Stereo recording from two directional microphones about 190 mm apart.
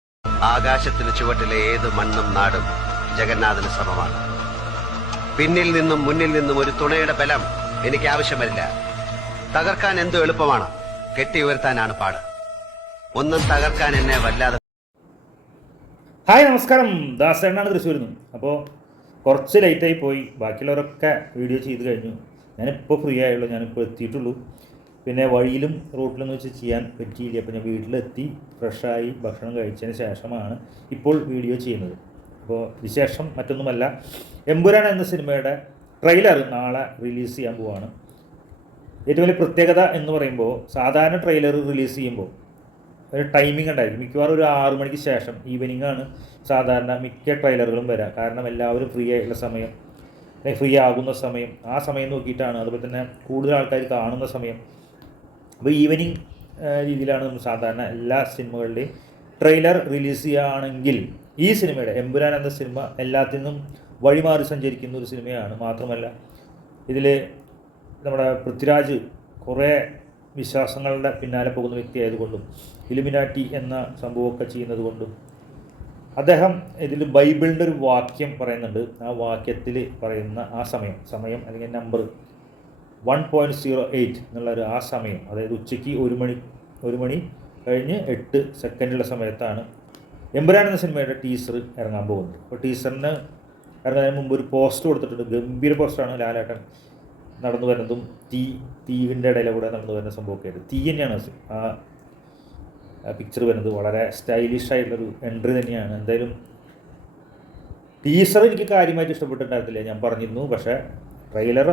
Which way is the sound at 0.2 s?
Centre (ahead or behind).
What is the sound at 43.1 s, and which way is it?
Speech, 20° right (ahead or behind).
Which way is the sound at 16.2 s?
15° right (ahead or behind).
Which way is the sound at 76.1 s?
20° right (ahead or behind).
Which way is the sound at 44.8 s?
20° right (ahead or behind).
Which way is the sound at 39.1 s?
20° right (ahead or behind).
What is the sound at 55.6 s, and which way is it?
A man's voice, 20° right (ahead or behind).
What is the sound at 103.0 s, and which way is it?
Speech, 20° right (ahead or behind).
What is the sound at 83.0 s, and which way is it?
Speech, 20° right (ahead or behind).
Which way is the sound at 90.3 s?
20° right (ahead or behind).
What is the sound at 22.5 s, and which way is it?
Speech, 20° right (ahead or behind).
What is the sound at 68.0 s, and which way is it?
Speech, 20° right (ahead or behind).